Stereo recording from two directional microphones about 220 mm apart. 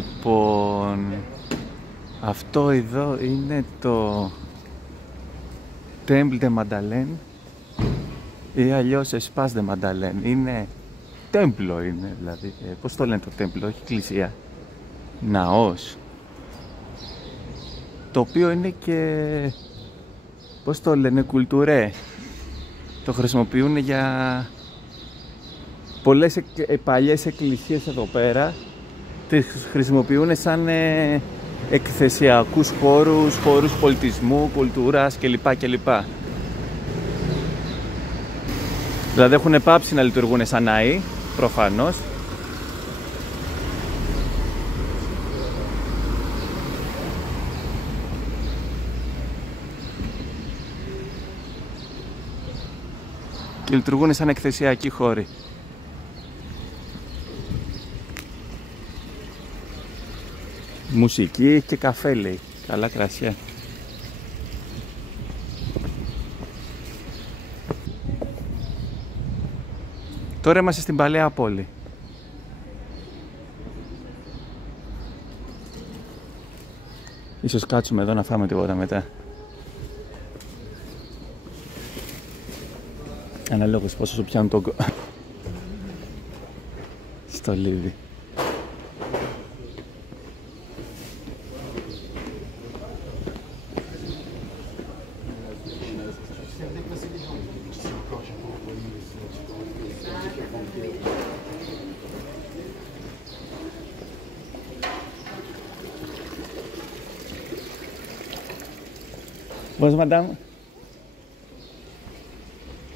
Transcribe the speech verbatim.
Λοιπόν, αυτό εδώ είναι το Temple de Madeleine ή αλλιώς Espace de Madeleine. Είναι τέμπλο, είναι δηλαδή, ε, πώς το λένε το τέμπλο, όχι εκκλησία, ναός, το οποίο είναι και, πώς το λένε, κουλτουρέ. Το χρησιμοποιούν για πολλές εκ, παλιές εκκλησίες εδώ πέρα, τις χρησιμοποιούν σαν ε, εκθεσιακούς χώρους, χώρους πολιτισμού, κουλτούρας κλπ. κλπ. Δηλαδή έχουν πάψει να λειτουργούν σαν ναοί, προφανώς. Και λειτουργούν σαν εκθεσιακοί χώροι. Μουσική και καφέ, λέει. Καλά κρασιά. Τώρα είμαστε στην παλαιά πόλη. Ίσως κάτσουμε εδώ να φάμε τίποτα μετά. Αναλόγως πόσο σου πιάνουν τον στο λίδι. Bonjour madame.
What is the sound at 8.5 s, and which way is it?
Speech, 10° right (ahead or behind).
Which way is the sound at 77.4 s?
20° left (ahead or behind).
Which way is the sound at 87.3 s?
30° left (ahead or behind).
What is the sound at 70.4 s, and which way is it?
Speech, centre (ahead or behind).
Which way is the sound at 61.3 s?
15° left (ahead or behind).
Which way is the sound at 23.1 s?
5° right (ahead or behind).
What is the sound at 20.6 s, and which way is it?
Speech, 15° left (ahead or behind).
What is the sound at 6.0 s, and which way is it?
Speech, 5° right (ahead or behind).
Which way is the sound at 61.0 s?
25° left (ahead or behind).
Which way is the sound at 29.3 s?
10° left (ahead or behind).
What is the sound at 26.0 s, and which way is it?
Speech, 10° left (ahead or behind).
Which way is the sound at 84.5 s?
5° left (ahead or behind).